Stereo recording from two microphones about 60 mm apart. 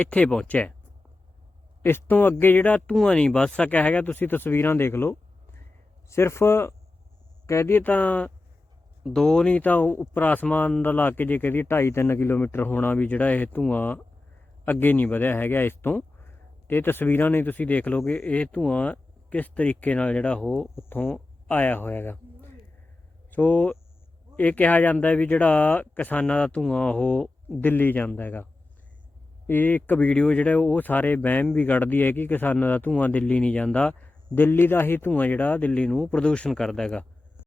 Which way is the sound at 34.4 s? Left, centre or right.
Left.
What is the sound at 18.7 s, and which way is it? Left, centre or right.
Speech, left.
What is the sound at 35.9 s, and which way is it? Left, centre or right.
Speech, centre.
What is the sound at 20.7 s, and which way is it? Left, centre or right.
Speech, left.